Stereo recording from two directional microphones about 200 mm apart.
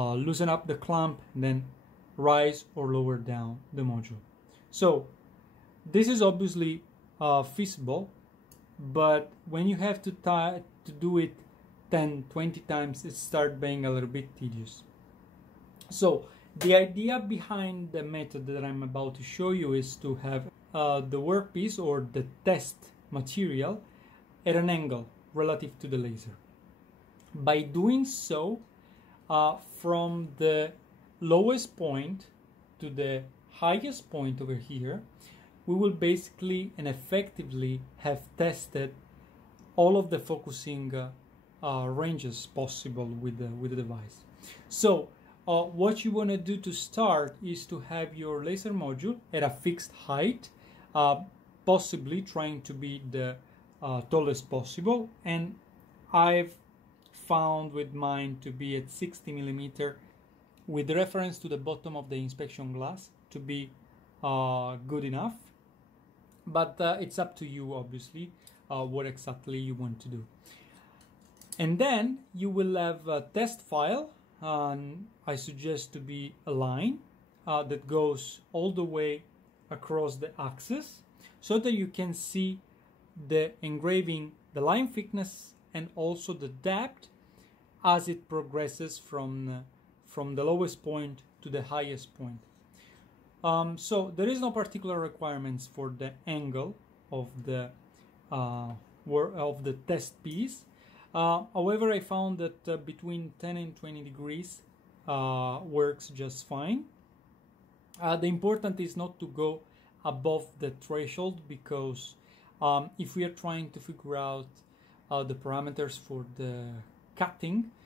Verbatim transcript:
uh, loosen up the clamp and then rise or lower down the module. So this is obviously uh, feasible, but when you have to tie to do it ten, twenty times, it starts being a little bit tedious. So the idea behind the method that I'm about to show you is to have uh, the workpiece or the test material at an angle relative to the laser. By doing so, uh, from the lowest point to the highest point over here, we will basically and effectively have tested all of the focusing uh, uh, ranges possible with the, with the device. So uh, what you want to do to start is to have your laser module at a fixed height, uh, possibly trying to be the uh, tallest possible, and I've found with mine to be at sixty millimeter with reference to the bottom of the inspection glass to be uh, good enough, but uh, it's up to you obviously uh, what exactly you want to do. And then you will have a test file, um, I suggest to be a line uh, that goes all the way across the axis so that you can see the engraving, the line thickness and also the depth as it progresses from uh, from the lowest point to the highest point. Um, so there is no particular requirements for the angle of the uh, of the test piece. Uh, however, I found that uh, between ten and twenty degrees uh, works just fine. Uh, the important is not to go above the threshold, because um, if we are trying to figure out uh, the parameters for the cutting,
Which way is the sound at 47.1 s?
25° right (ahead or behind).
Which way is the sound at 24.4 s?
25° right (ahead or behind).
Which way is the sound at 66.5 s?
25° right (ahead or behind).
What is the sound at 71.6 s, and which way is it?
Speech, 25° right (ahead or behind).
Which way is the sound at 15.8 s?
20° right (ahead or behind).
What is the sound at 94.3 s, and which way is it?
Speech, 25° right (ahead or behind).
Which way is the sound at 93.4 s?
25° right (ahead or behind).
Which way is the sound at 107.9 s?
25° right (ahead or behind).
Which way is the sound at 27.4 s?
25° right (ahead or behind).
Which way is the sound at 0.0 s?
30° right (ahead or behind).